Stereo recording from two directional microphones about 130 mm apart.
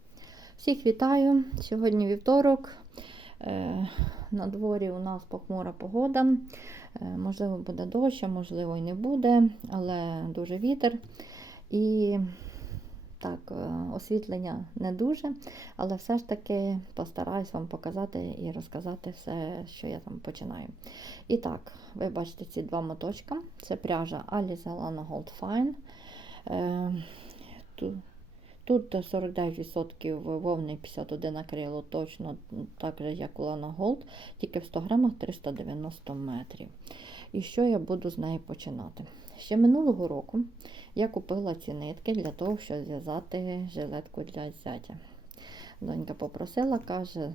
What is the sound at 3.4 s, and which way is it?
Speech, 50° right (ahead or behind).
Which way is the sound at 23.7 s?
35° right (ahead or behind).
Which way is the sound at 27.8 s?
55° right (ahead or behind).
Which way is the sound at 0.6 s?
30° right (ahead or behind).